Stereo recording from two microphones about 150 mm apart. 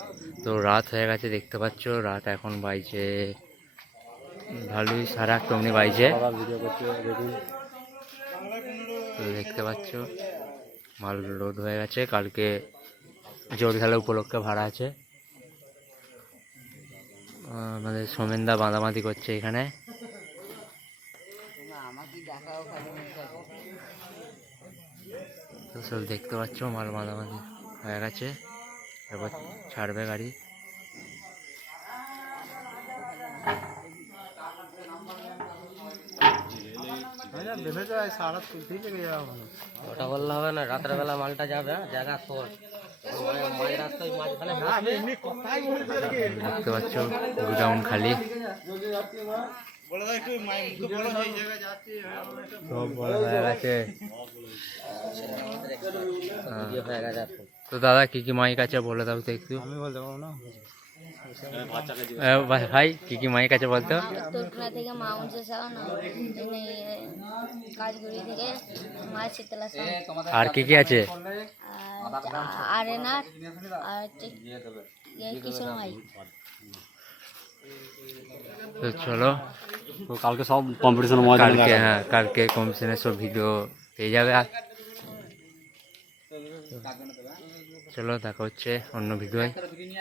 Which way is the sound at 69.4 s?
15° left (ahead or behind).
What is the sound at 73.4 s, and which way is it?
Speech, centre (ahead or behind).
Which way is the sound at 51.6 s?
25° left (ahead or behind).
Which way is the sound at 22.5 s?
20° left (ahead or behind).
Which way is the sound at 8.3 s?
90° left.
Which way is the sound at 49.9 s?
90° left.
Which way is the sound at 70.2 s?
10° left (ahead or behind).